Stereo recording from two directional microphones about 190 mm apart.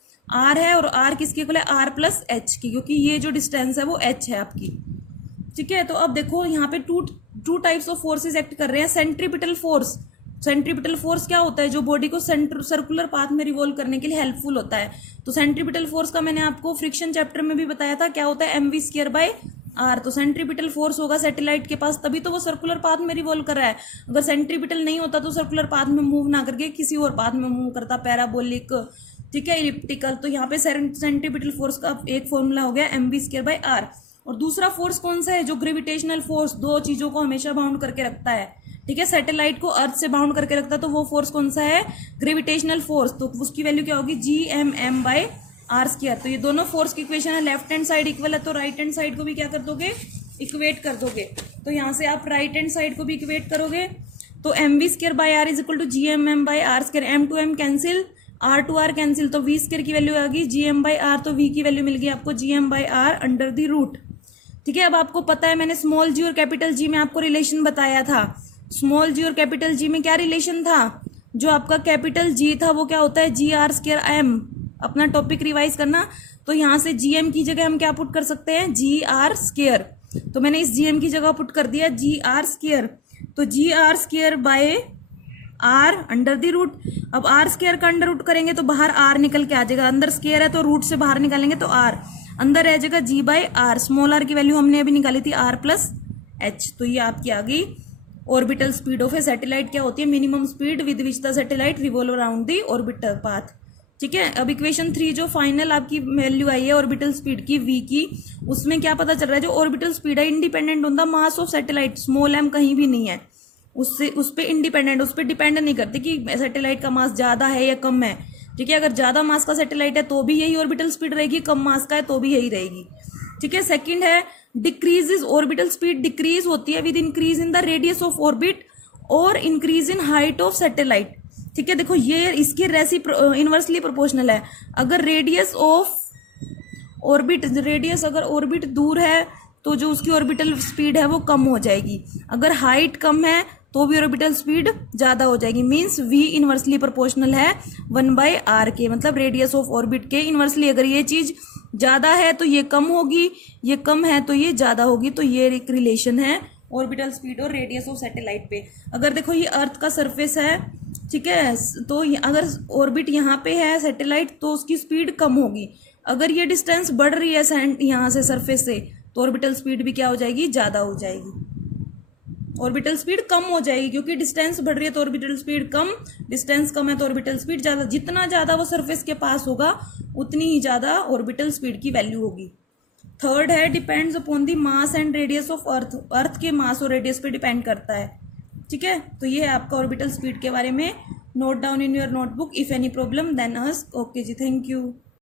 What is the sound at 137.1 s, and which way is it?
A woman's voice, 45° left (ahead or behind).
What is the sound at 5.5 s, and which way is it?
Speech, 45° left (ahead or behind).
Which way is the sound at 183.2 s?
45° left (ahead or behind).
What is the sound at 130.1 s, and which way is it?
A woman's voice, 50° left (ahead or behind).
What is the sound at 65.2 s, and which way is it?
A woman's voice, 40° left (ahead or behind).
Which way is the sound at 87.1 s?
55° left (ahead or behind).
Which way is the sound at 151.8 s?
45° left (ahead or behind).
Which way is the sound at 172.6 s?
40° left (ahead or behind).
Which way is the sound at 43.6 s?
50° left (ahead or behind).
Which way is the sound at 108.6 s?
45° left (ahead or behind).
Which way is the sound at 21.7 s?
40° left (ahead or behind).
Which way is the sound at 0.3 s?
45° left (ahead or behind).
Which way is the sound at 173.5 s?
40° left (ahead or behind).